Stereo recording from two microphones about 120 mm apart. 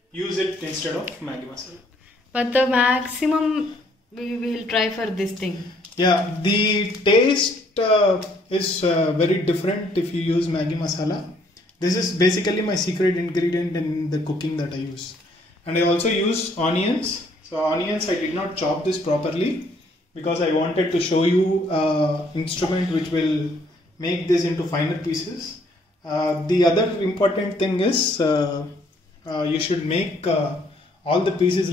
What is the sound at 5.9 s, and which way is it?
Speech, 40° left (ahead or behind).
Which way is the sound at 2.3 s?
10° right (ahead or behind).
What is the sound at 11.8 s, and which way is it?
Speech, 30° left (ahead or behind).